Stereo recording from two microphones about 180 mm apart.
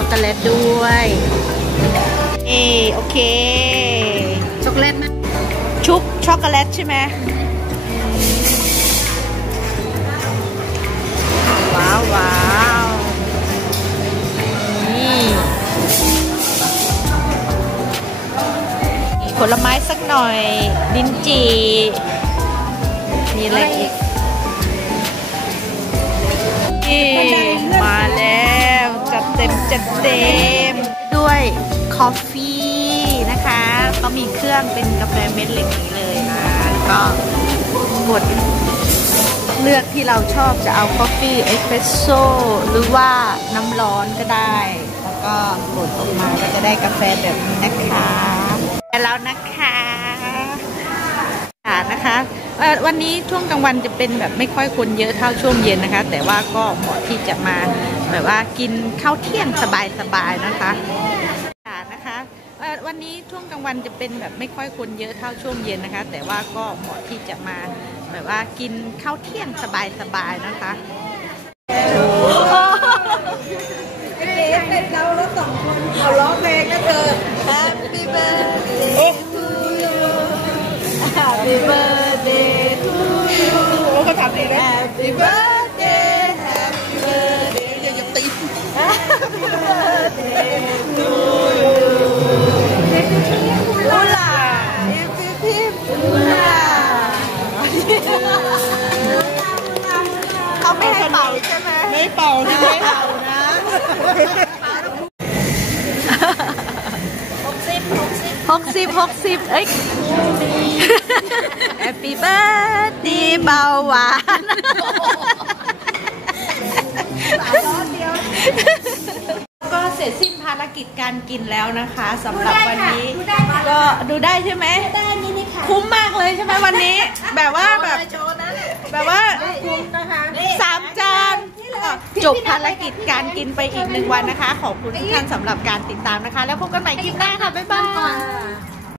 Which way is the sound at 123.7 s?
10° left (ahead or behind).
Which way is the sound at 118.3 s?
Centre (ahead or behind).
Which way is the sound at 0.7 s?
Centre (ahead or behind).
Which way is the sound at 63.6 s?
5° right (ahead or behind).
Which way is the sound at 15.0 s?
Centre (ahead or behind).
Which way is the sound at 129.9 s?
25° right (ahead or behind).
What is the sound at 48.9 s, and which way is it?
Speech, 10° right (ahead or behind).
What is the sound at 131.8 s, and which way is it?
A woman's voice, 5° left (ahead or behind).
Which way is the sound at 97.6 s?
20° left (ahead or behind).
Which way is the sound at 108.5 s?
5° right (ahead or behind).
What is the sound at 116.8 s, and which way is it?
Music, centre (ahead or behind).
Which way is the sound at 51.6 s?
Centre (ahead or behind).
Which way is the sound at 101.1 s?
15° left (ahead or behind).